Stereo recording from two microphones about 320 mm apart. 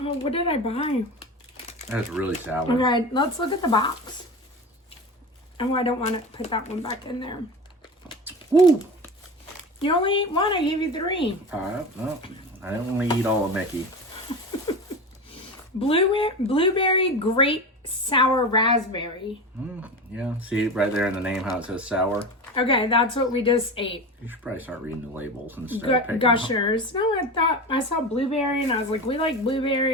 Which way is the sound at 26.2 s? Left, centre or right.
Centre.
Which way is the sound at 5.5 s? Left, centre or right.
Centre.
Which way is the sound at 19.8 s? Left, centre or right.
Centre.